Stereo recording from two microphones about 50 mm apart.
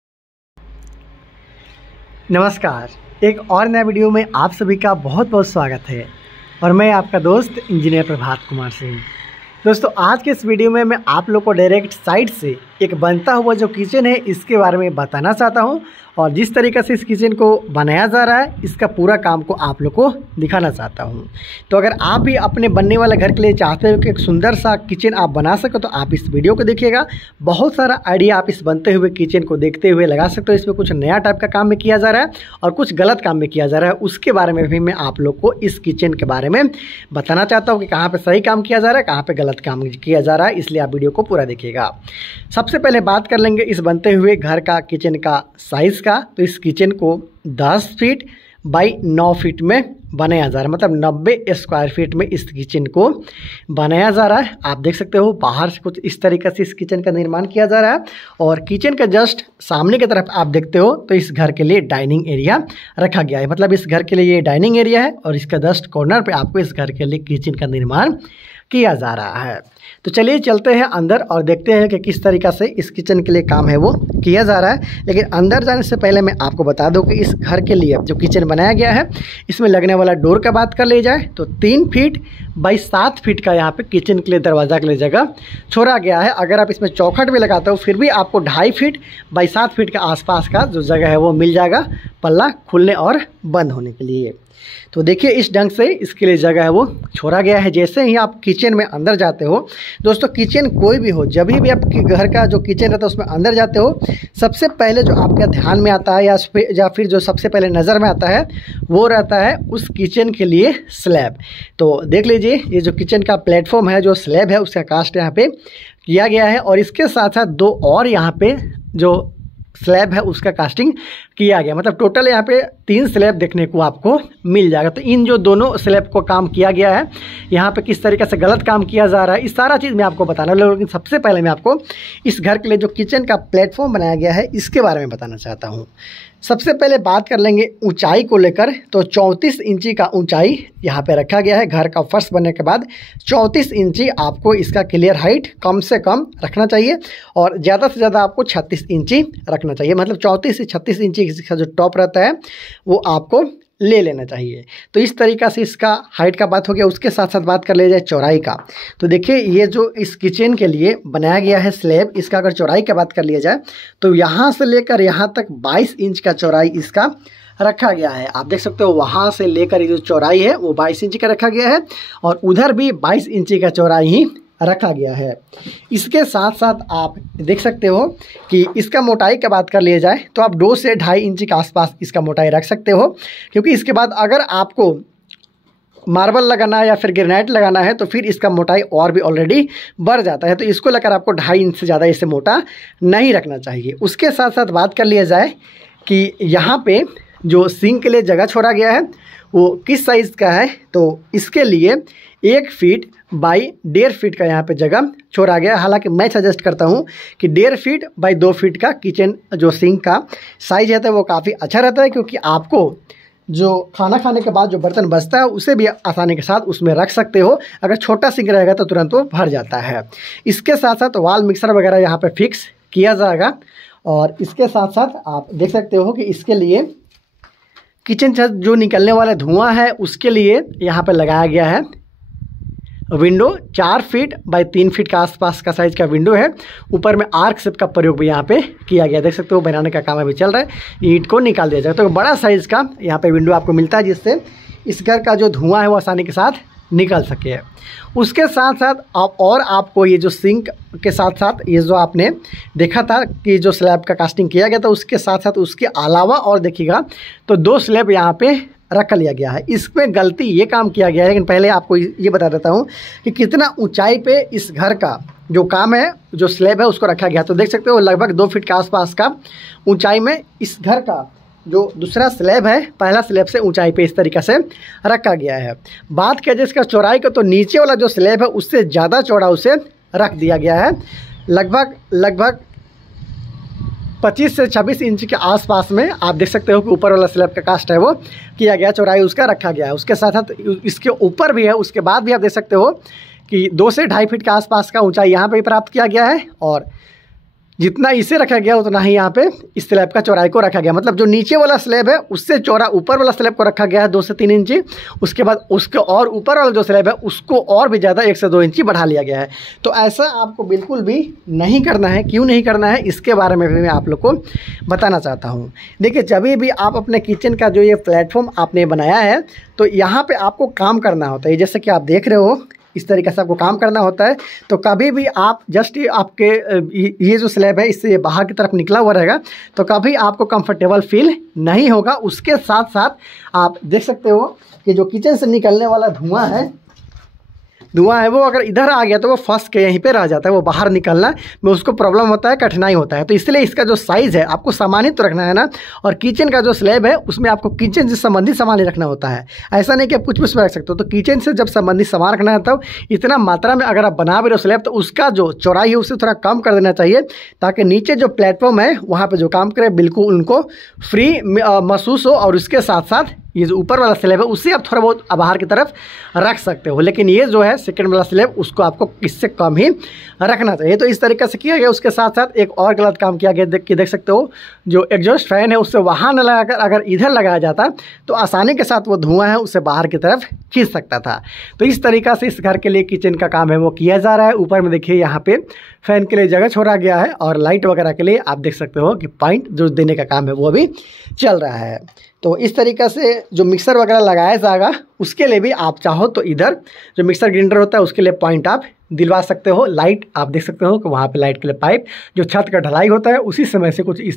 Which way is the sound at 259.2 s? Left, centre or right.
Right.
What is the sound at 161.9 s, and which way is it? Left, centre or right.
Speech, right.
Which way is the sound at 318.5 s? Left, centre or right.
Right.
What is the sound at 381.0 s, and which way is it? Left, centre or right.
Speech, right.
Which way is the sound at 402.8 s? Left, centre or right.
Right.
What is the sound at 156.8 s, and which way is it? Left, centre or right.
Speech, right.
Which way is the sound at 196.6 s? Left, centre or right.
Right.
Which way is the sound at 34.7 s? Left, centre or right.
Right.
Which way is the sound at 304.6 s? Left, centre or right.
Right.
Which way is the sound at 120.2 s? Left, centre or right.
Right.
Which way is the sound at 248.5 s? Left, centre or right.
Right.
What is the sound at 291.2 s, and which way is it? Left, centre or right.
Speech, right.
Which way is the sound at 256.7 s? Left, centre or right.
Right.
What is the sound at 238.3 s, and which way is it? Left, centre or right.
Speech, right.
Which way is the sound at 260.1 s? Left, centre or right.
Right.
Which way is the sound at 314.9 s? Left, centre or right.
Right.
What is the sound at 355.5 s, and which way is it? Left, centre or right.
Speech, right.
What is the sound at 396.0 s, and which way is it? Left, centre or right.
Speech, right.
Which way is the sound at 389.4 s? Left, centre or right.
Right.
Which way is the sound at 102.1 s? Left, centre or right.
Right.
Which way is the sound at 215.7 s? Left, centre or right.
Right.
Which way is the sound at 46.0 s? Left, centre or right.
Right.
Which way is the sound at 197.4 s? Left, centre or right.
Right.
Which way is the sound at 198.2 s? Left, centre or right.
Centre.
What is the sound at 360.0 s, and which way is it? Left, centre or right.
Speech, right.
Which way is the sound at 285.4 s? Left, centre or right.
Right.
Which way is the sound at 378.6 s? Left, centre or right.
Right.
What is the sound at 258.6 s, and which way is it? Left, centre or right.
Speech, right.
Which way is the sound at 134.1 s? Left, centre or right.
Right.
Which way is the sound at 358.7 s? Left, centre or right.
Right.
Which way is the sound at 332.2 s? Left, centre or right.
Right.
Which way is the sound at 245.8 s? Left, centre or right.
Right.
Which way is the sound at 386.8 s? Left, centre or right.
Right.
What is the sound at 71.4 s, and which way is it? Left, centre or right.
Speech, right.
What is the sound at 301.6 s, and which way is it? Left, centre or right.
Speech, right.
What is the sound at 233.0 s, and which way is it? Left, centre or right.
Speech, right.